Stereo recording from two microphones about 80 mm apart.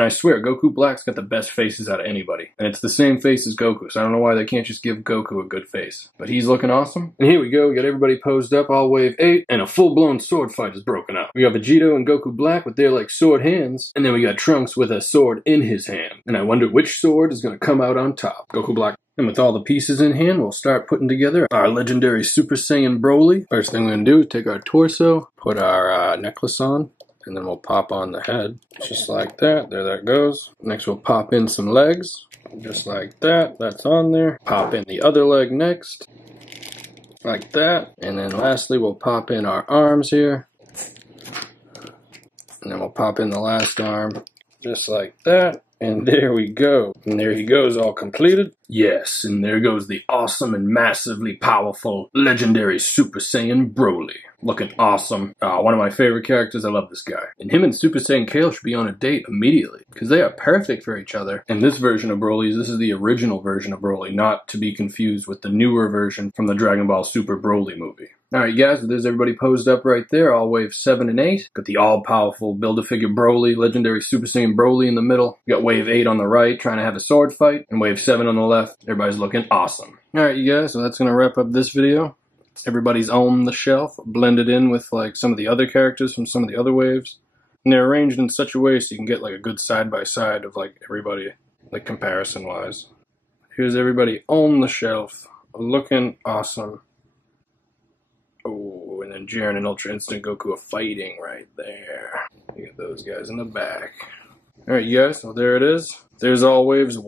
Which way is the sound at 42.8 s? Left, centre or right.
Left.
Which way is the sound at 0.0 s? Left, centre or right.
Left.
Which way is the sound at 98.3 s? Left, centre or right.
Left.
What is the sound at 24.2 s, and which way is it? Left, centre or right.
Speech, centre.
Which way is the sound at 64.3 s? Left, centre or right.
Left.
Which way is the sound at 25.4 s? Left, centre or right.
Centre.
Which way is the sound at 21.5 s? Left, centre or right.
Centre.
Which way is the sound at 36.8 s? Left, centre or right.
Left.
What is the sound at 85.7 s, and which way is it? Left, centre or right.
Speech, left.